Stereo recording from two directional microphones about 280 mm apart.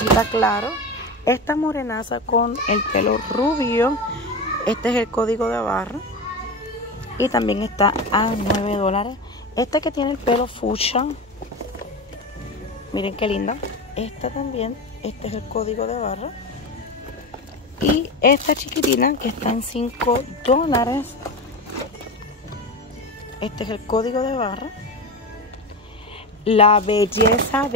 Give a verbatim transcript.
Está claro. Esta morenaza con el pelo rubio. Este es el código de barra. Y también está a nueve dólares. Esta que tiene el pelo fucsia. Miren qué linda. Esta también. Este es el código de barra. Y esta chiquitina que está en cinco dólares. Este es el código de barra. La belleza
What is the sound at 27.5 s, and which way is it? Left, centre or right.
Speech, centre.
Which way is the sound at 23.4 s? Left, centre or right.
Centre.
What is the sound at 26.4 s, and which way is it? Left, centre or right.
Speech, centre.